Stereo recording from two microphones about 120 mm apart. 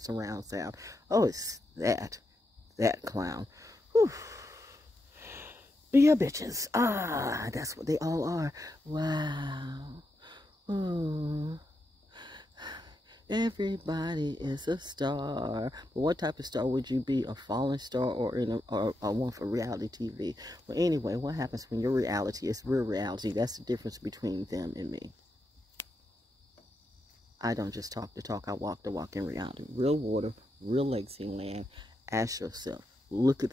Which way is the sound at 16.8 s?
35° right (ahead or behind).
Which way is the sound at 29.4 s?
40° right (ahead or behind).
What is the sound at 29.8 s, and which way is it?
Speech, 60° right (ahead or behind).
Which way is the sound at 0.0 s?
30° right (ahead or behind).